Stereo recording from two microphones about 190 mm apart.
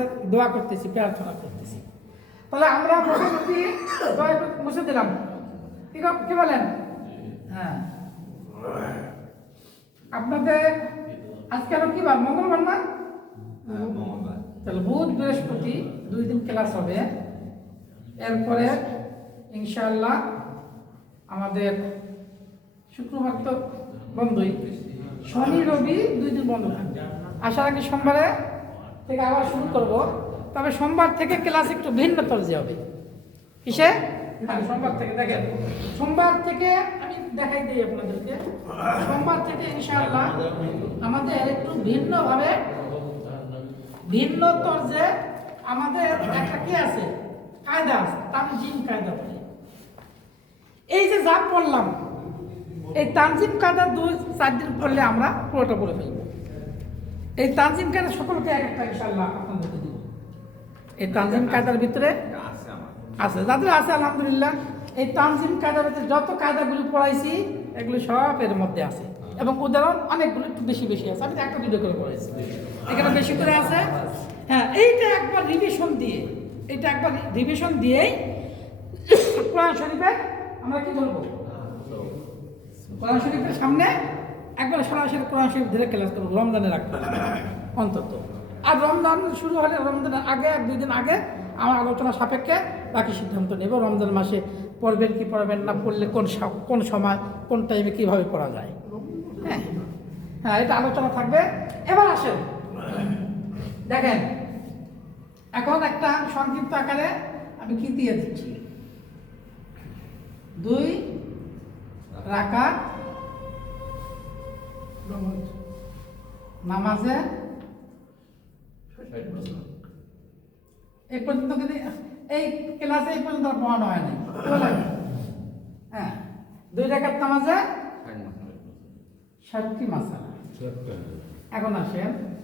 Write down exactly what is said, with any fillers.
দোয়া করতেছি, প্রার্থনা করতেছি। তাহলে আমরা মুছে মুছে দিলাম, কি বলেন? হ্যাঁ, আপনাদের আজকে আরো কি বার? মঙ্গলবার না? তাহলে বুধ বৃহস্পতি দুই দিন ক্লাস হবে। এরপরে ইনশাআল্লাহ আমাদের শুক্রবার তো বন্ধই, শনি রবি দুই দিন বন্ধ থাকবে। আশা রাখি সোমবারে থেকে আবার শুরু করব। তবে সোমবার থেকে ক্লাস একটু ভিন্ন তরজে হবে। কিসে? হ্যাঁ, সোমবার থেকে দেখেন, সোমবার থেকে আমি দেখাই দিই আপনাদেরকে। সোমবার থেকে ইনশাআল্লাহ আমাদের একটু ভিন্নভাবে ভিন্ন তরজে আমাদের একটা কি আছে, কায়দা আছে, তানজিম কায়দা বলে। এই যে যা পড়লাম, এই তানজিম কায়দা দুই চার দিন পড়লে আমরা পুরোটা পড়ে ফেলব। এই তানজিম কায়দা সকলকে এক একটা ইনশাআল্লাহ আপনাদেরকে দিব। এই তানজিম কায়দার ভিতরে আছে, যাদের আছে আলহামদুলিল্লাহ। এই তানজিম কায়দার ভিতরে যত কায়দাগুলি পড়াইছি এগুলি সব এর মধ্যে আছে, এবং উদাহরণ অনেকগুলো একটু বেশি বেশি আছে। আমি একটা ভিডিও করে পড়াইছি, এখানে বেশি করে আছে। হ্যাঁ, এইটা একবার রিভিশন দিয়ে এইটা একবার রিভিশন দিয়েই কোরআন শরীফে আমরা কি বলবো, কোরআন শরীফের সামনে একবার সরাসরি কোরআন শরীফ ধরে ক্লাস করবো রমজানে রাখতে অন্তত। আর রমজান শুরু হলে রমজানের আগে এক দুই দিন আগে আমার আলোচনা সাপেক্ষে বাকি সিদ্ধান্ত নেব রমজান মাসে পড়বেন কি পড়বেন না, পড়লে কোন কোন সময় কোন টাইমে কীভাবে পড়া যায়। হ্যাঁ হ্যাঁ এটা আলোচনা থাকবে। এবার আসেন দেখেন, এখন একটা সংক্ষিপ্ত আকারে আমি কি দিয়ে দিচ্ছি, দুই রাকাত নামাজে এই পর্যন্ত কিন্তু এই ক্লাসে এই পর্যন্ত পড়ানো হয় নাই। হ্যাঁ, দুই রাকাত নামাজে ষাটটি মাসালা। এখন আসেন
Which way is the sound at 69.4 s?
5° left (ahead or behind).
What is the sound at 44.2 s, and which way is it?
A woman's voice, 25° right (ahead or behind).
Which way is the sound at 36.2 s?
25° right (ahead or behind).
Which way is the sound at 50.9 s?
30° right (ahead or behind).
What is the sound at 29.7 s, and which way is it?
A woman's voice, 30° right (ahead or behind).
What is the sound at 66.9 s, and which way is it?
A woman's voice, 15° right (ahead or behind).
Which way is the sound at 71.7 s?
45° left (ahead or behind).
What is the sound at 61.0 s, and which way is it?
A woman's voice, 5° right (ahead or behind).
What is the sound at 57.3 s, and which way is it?
A woman's voice, centre (ahead or behind).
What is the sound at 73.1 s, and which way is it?
A woman's voice, 45° left (ahead or behind).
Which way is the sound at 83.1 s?
45° right (ahead or behind).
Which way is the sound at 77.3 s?
40° left (ahead or behind).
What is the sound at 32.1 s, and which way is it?
A woman's voice, 15° left (ahead or behind).